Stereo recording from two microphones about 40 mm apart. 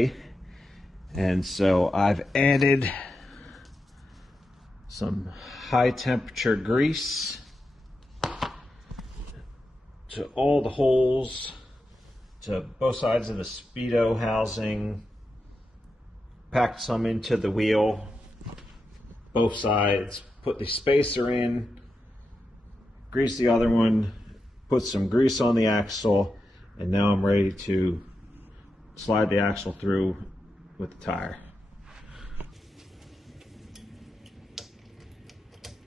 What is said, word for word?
And so I've added some high temperature grease to all the holes, to both sides of the speedo housing, packed some into the wheel, both sides, put the spacer in, grease the other one, put some grease on the axle, and now I'm ready to slide the axle through with the tire.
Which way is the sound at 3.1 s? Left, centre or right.
Centre.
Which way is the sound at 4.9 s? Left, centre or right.
Centre.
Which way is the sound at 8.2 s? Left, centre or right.
Centre.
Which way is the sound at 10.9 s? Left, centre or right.
Centre.